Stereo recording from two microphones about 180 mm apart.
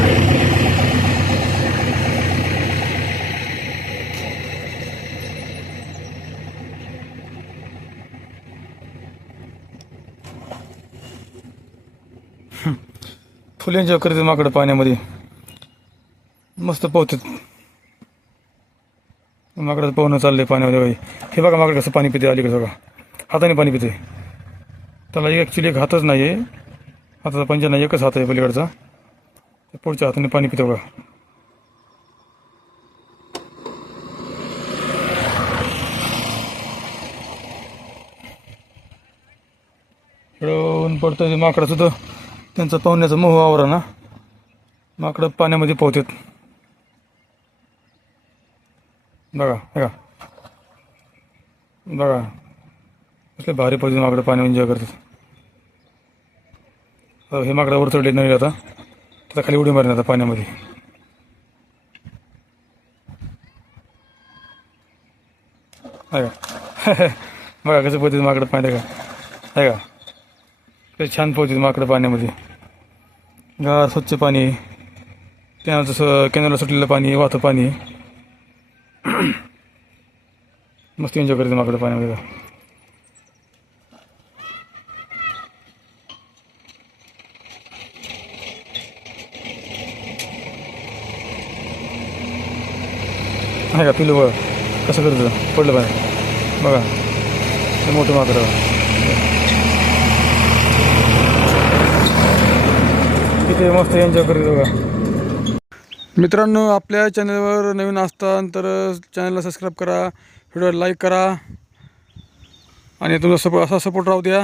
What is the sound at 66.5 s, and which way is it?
Speech, 10° right (ahead or behind).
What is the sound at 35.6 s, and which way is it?
Vehicle, 40° right (ahead or behind).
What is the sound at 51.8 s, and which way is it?
A man's voice, 10° right (ahead or behind).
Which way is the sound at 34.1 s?
55° left (ahead or behind).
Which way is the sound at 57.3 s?
10° right (ahead or behind).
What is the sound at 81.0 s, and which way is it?
A man's voice, 10° right (ahead or behind).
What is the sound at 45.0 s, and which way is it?
A man's voice, 15° right (ahead or behind).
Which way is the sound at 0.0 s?
45° right (ahead or behind).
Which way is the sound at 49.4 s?
10° right (ahead or behind).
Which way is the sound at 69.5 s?
10° right (ahead or behind).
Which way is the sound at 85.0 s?
40° right (ahead or behind).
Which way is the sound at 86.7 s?
70° right (ahead or behind).